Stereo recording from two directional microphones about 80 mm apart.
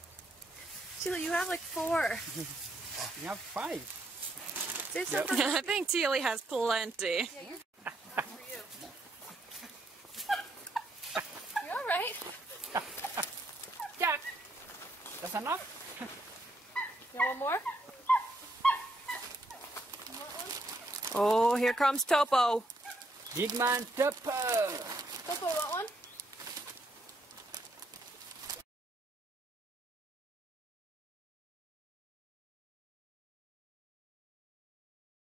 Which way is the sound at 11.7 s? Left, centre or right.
Left.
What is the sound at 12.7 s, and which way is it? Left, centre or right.
Goat, right.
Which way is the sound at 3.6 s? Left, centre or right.
Right.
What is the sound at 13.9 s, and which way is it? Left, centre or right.
Fowl, right.